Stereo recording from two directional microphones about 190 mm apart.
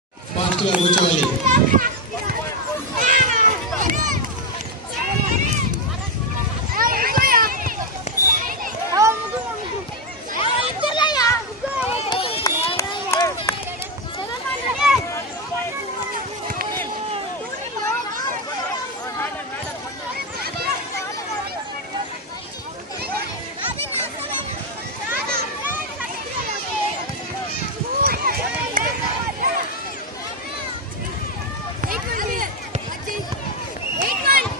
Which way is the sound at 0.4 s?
30° left (ahead or behind).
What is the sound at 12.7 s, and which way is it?
Run, 20° left (ahead or behind).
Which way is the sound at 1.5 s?
45° right (ahead or behind).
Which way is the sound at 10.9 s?
25° left (ahead or behind).